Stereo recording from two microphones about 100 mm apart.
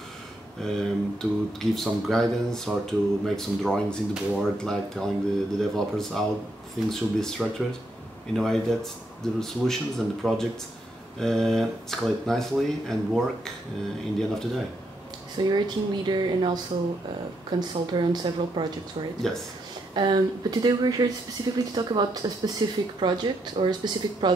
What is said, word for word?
um, to give some guidance or to make some drawings in the board, like telling the, the developers how things should be structured in a way that the solutions and the projects uh, escalate nicely and work uh, in the end of the day. So you're a team leader and also a consultant on several projects, right? Yes. Um, but today we're here specifically to talk about a specific project or a specific project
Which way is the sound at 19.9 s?
45° right (ahead or behind).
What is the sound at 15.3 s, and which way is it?
Speech, 45° right (ahead or behind).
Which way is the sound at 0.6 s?
5° left (ahead or behind).